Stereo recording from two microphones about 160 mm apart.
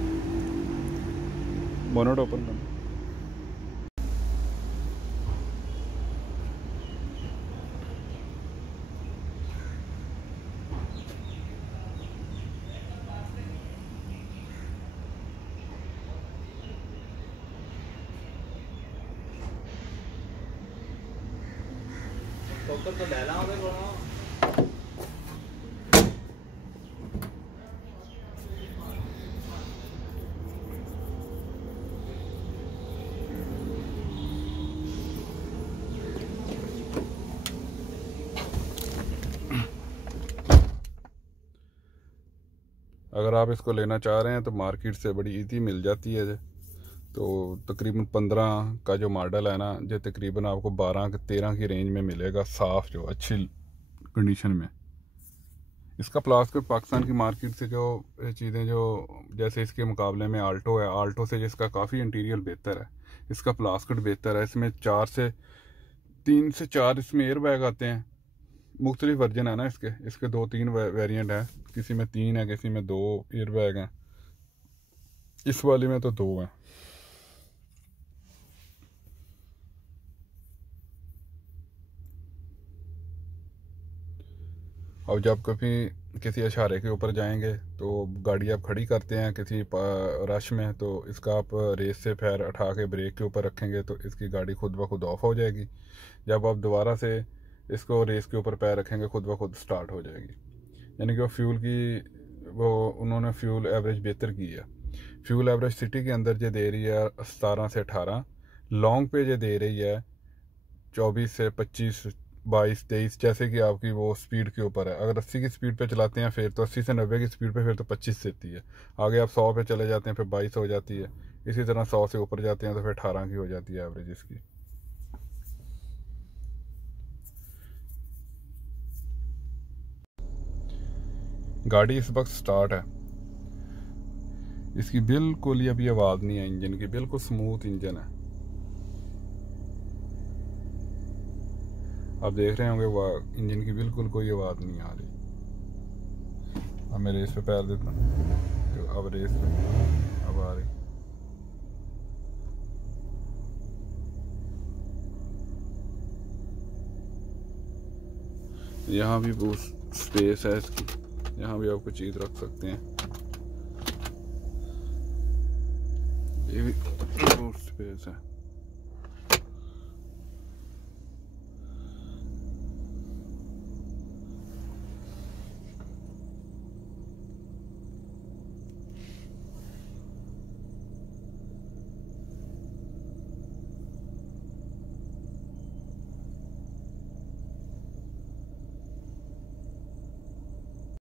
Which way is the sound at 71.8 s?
5° left (ahead or behind).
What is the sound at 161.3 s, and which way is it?
Speech, 5° left (ahead or behind).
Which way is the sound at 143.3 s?
20° left (ahead or behind).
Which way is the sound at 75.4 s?
10° left (ahead or behind).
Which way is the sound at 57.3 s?
20° left (ahead or behind).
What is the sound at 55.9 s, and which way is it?
Speech, 10° left (ahead or behind).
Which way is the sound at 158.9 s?
Centre (ahead or behind).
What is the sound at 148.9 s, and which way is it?
Speech, 15° left (ahead or behind).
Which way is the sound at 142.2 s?
10° left (ahead or behind).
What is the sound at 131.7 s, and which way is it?
Speech, 5° left (ahead or behind).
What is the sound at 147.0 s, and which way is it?
Speech, 25° left (ahead or behind).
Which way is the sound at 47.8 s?
10° left (ahead or behind).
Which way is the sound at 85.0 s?
Centre (ahead or behind).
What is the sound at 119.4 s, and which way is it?
Speech, 10° left (ahead or behind).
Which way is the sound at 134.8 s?
5° left (ahead or behind).